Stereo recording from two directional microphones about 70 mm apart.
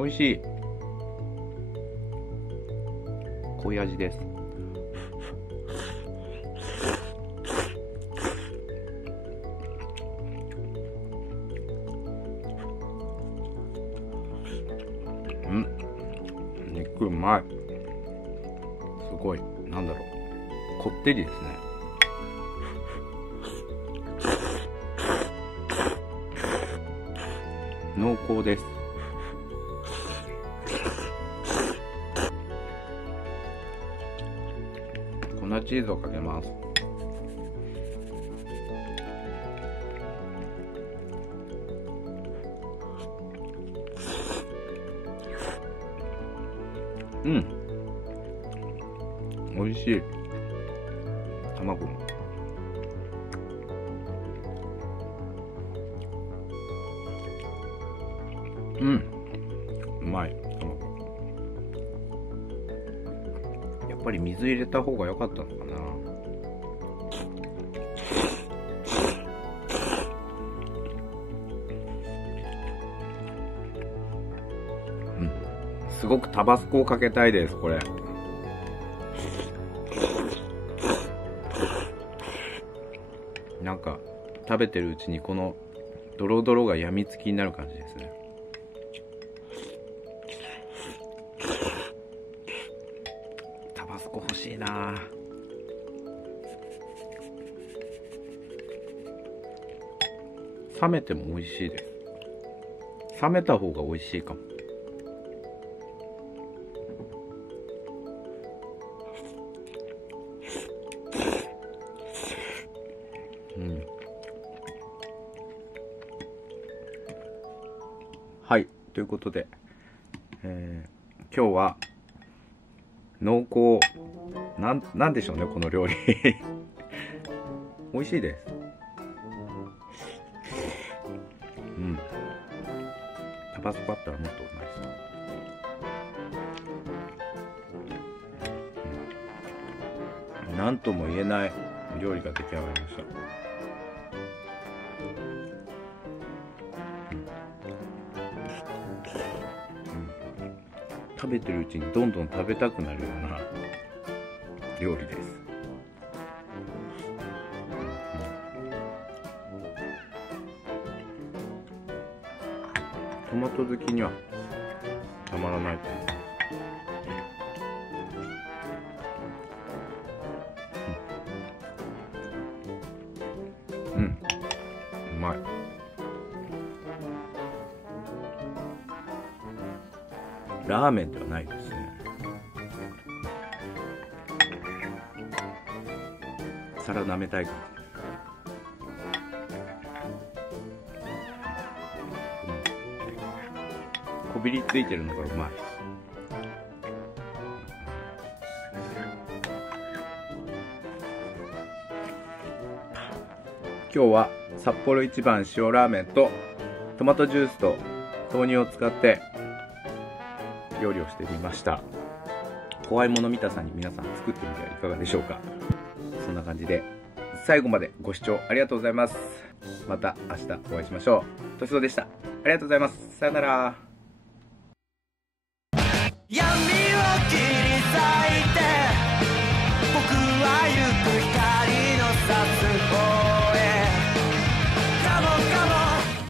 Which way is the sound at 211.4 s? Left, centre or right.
Left.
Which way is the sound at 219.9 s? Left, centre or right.
Left.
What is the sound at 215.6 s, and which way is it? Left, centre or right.
Music, centre.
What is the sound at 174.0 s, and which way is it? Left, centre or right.
Speech, centre.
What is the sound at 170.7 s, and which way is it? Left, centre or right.
Music, centre.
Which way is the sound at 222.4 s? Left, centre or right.
Left.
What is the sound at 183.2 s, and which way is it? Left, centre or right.
Music, centre.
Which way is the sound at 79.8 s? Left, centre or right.
Left.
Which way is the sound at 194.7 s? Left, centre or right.
Centre.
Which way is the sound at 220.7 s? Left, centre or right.
Centre.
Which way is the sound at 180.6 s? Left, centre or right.
Centre.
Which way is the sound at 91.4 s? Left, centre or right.
Centre.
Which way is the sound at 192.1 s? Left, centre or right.
Centre.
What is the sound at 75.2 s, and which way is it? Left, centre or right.
Music, left.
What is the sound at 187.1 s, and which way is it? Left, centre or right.
Speech, centre.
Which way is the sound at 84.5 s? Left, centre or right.
Left.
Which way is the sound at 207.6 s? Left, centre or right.
Centre.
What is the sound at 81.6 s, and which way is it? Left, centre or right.
Music, left.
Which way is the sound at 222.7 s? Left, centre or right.
Centre.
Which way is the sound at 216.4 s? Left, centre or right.
Centre.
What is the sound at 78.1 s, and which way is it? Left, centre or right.
Music, centre.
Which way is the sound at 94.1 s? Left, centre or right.
Left.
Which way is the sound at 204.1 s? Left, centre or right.
Centre.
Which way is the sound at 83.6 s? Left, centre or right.
Left.